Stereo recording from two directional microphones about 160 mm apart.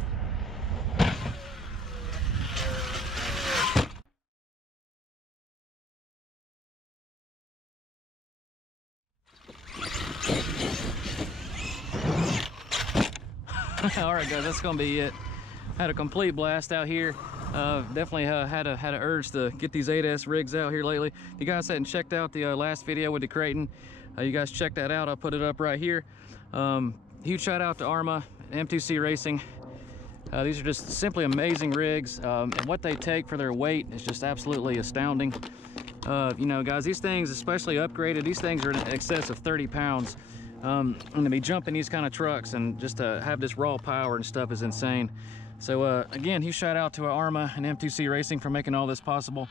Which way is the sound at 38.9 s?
10° right (ahead or behind).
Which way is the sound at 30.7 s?
10° left (ahead or behind).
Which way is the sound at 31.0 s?
10° right (ahead or behind).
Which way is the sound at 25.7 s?
15° right (ahead or behind).